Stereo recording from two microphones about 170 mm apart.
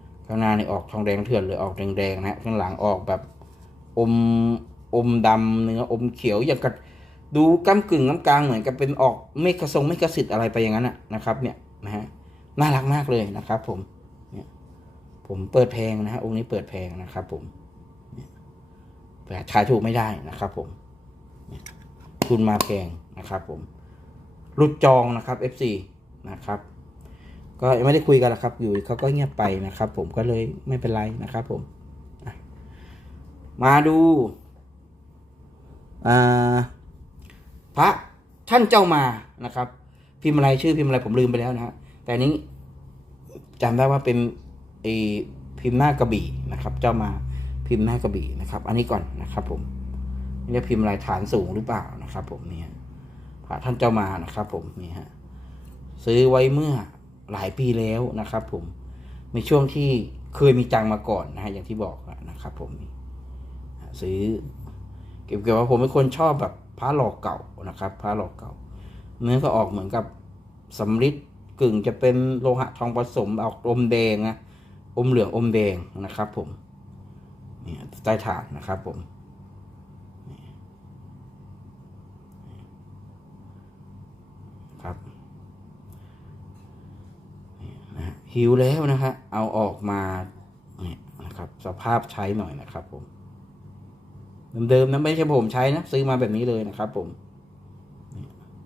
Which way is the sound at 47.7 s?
25° right (ahead or behind).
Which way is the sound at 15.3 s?
Centre (ahead or behind).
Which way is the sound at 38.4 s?
10° right (ahead or behind).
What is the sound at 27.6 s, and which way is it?
Speech, 15° right (ahead or behind).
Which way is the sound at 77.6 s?
Centre (ahead or behind).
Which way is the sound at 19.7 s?
Centre (ahead or behind).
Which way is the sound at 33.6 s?
Centre (ahead or behind).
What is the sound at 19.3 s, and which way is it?
Speech, centre (ahead or behind).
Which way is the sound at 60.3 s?
5° right (ahead or behind).